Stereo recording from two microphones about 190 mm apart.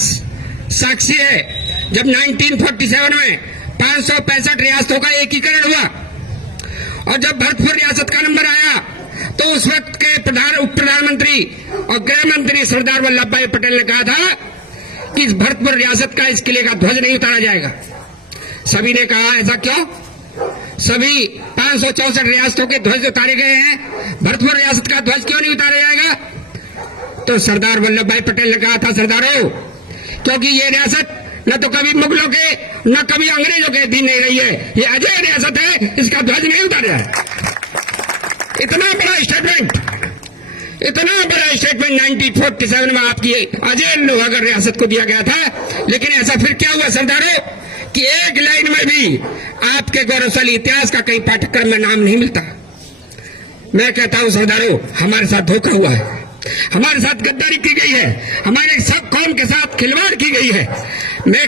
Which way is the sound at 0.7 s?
55° right (ahead or behind).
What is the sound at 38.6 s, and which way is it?
A man's voice, 50° right (ahead or behind).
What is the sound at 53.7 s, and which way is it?
A man's voice, 55° right (ahead or behind).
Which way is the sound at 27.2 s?
55° right (ahead or behind).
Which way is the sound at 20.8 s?
50° right (ahead or behind).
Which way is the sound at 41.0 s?
50° right (ahead or behind).